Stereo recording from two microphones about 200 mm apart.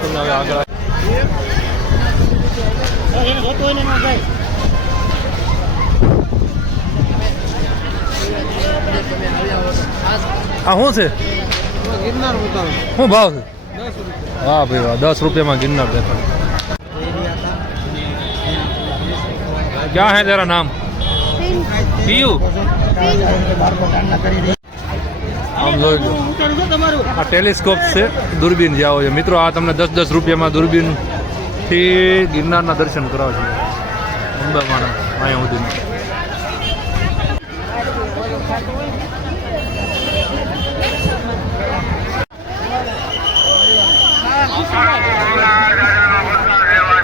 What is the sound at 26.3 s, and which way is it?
Speech, 60° left (ahead or behind).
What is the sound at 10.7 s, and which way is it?
Speech, 15° left (ahead or behind).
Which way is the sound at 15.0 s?
Centre (ahead or behind).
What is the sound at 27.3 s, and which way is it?
Speech, 15° left (ahead or behind).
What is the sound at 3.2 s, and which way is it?
Speech, 35° right (ahead or behind).